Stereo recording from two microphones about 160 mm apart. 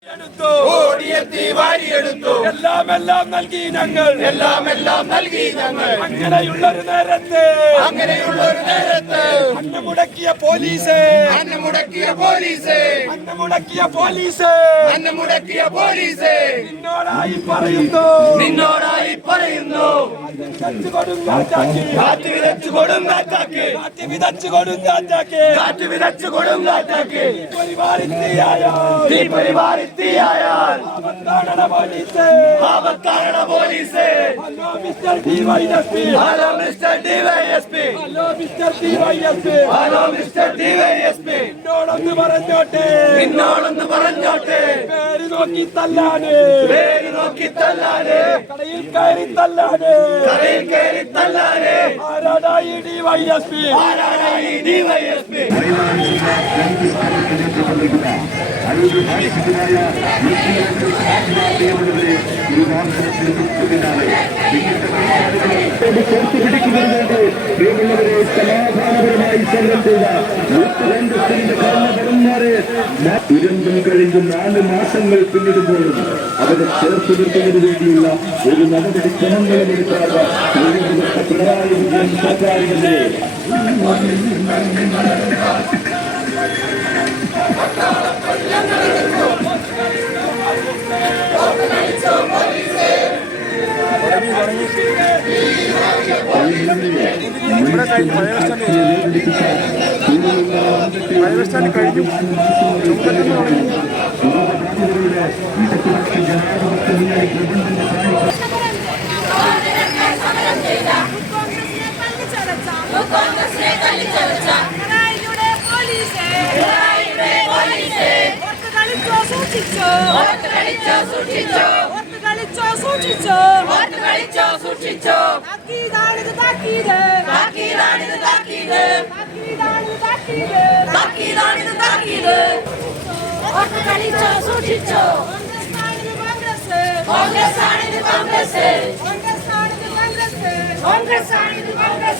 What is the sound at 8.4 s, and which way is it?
Choir, 15° right (ahead or behind).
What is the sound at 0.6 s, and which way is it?
Chant, 20° right (ahead or behind).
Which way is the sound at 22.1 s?
50° right (ahead or behind).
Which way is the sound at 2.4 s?
Centre (ahead or behind).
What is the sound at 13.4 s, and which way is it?
A man's voice, 45° right (ahead or behind).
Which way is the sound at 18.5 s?
30° right (ahead or behind).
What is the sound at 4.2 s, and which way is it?
Choir, 10° right (ahead or behind).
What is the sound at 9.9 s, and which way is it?
A man's voice, 55° right (ahead or behind).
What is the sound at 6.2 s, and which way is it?
A man's voice, 5° left (ahead or behind).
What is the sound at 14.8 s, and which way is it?
A man's voice, 70° right (ahead or behind).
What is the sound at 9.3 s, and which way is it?
A man's voice, 35° right (ahead or behind).